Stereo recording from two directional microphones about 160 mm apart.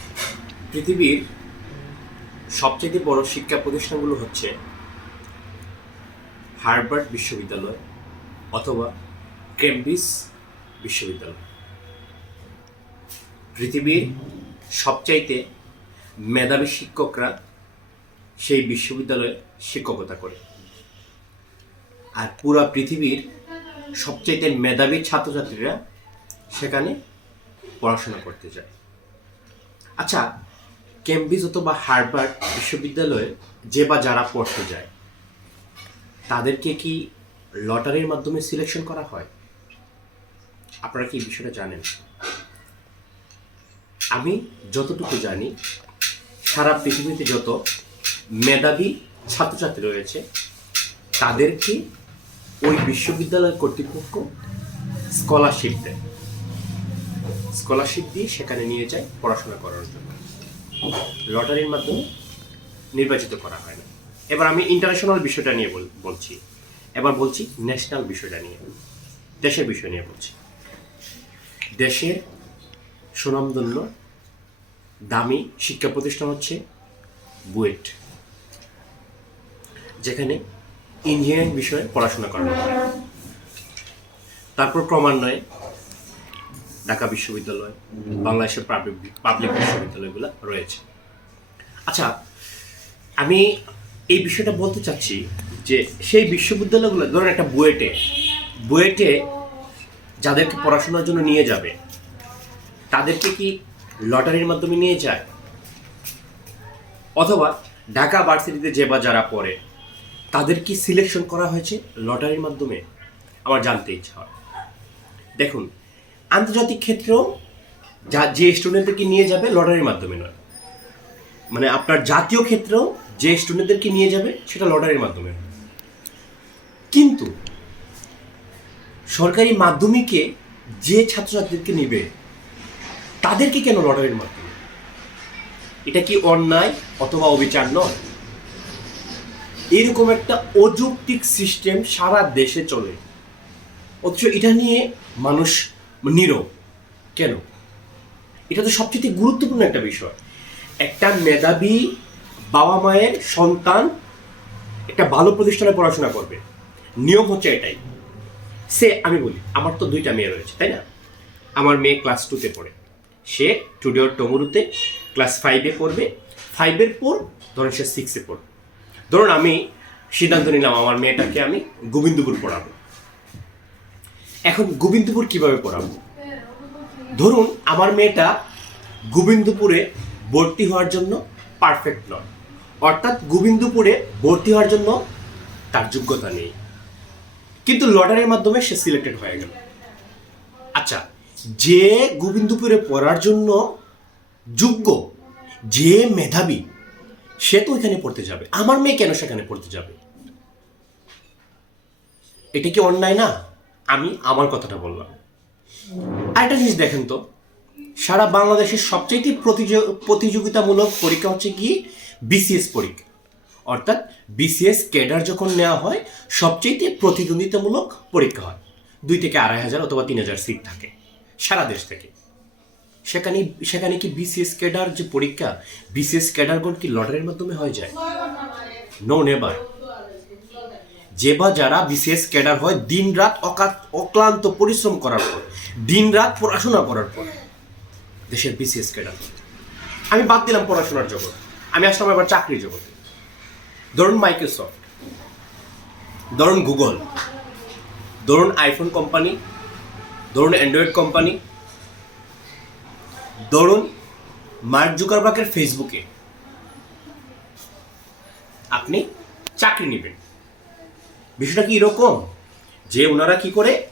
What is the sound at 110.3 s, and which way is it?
Speech, 15° left (ahead or behind).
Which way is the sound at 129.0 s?
20° left (ahead or behind).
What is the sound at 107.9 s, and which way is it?
Speech, 15° left (ahead or behind).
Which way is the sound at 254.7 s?
20° left (ahead or behind).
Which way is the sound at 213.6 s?
10° left (ahead or behind).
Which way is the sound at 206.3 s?
15° left (ahead or behind).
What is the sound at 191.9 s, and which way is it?
Speech, 15° left (ahead or behind).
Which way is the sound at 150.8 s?
20° left (ahead or behind).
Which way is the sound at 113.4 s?
15° left (ahead or behind).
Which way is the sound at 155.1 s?
15° left (ahead or behind).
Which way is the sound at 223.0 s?
15° left (ahead or behind).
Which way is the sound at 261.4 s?
15° left (ahead or behind).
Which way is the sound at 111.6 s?
15° left (ahead or behind).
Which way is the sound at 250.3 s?
20° left (ahead or behind).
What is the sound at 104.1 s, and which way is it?
Speech, 15° left (ahead or behind).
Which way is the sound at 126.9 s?
20° left (ahead or behind).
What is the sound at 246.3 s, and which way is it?
Speech, 20° left (ahead or behind).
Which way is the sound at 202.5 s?
10° left (ahead or behind).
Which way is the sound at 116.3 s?
15° left (ahead or behind).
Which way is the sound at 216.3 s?
15° left (ahead or behind).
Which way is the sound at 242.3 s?
15° left (ahead or behind).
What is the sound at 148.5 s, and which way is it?
Speech, 20° left (ahead or behind).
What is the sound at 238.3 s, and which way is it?
Speech, 15° left (ahead or behind).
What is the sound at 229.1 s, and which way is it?
Speech, 15° left (ahead or behind).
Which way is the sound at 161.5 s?
10° left (ahead or behind).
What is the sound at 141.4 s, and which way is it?
Speech, 20° left (ahead or behind).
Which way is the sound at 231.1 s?
15° left (ahead or behind).